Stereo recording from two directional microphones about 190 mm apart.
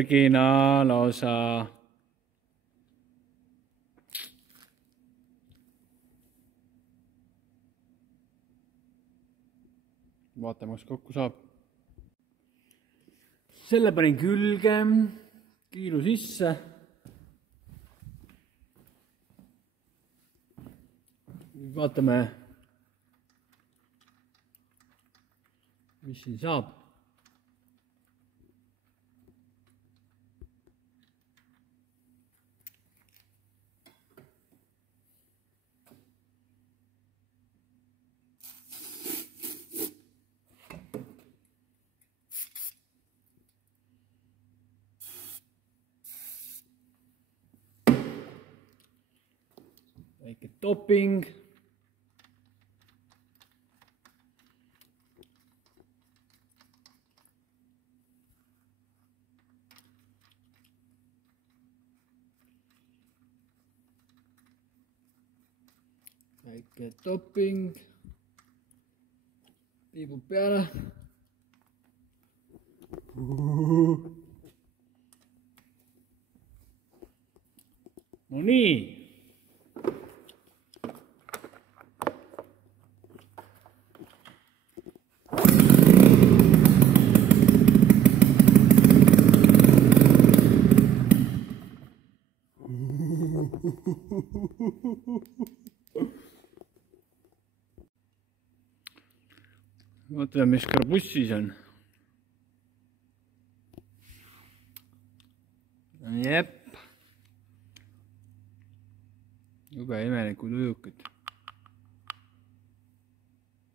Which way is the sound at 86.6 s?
10° right (ahead or behind).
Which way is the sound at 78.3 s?
40° left (ahead or behind).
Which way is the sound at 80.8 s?
Centre (ahead or behind).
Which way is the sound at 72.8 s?
70° left (ahead or behind).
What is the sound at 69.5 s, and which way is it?
Speech, 50° left (ahead or behind).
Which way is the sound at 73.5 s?
10° right (ahead or behind).